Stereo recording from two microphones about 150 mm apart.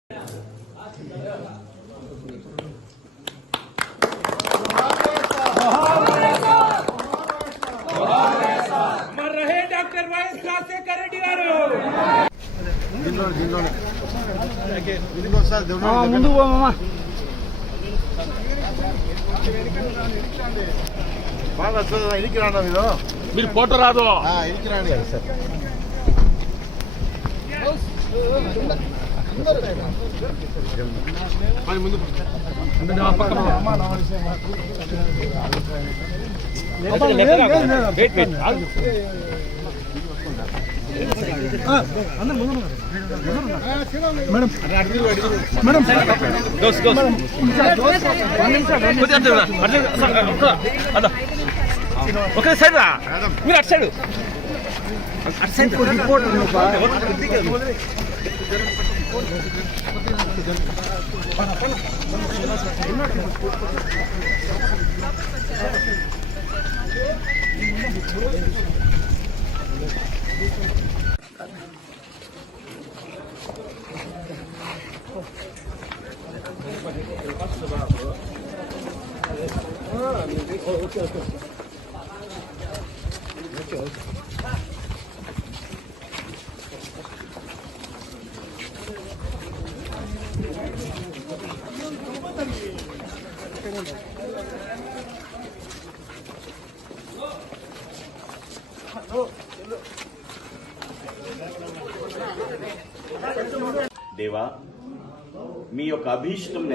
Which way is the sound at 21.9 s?
15° right (ahead or behind).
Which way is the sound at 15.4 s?
25° left (ahead or behind).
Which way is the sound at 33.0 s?
Centre (ahead or behind).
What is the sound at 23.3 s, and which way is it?
Speech, 35° right (ahead or behind).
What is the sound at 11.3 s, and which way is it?
Chatter, centre (ahead or behind).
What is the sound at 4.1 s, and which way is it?
Run, centre (ahead or behind).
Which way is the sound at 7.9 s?
Centre (ahead or behind).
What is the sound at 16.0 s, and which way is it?
Speech, 5° left (ahead or behind).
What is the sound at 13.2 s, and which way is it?
Speech, 20° left (ahead or behind).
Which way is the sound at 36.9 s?
45° right (ahead or behind).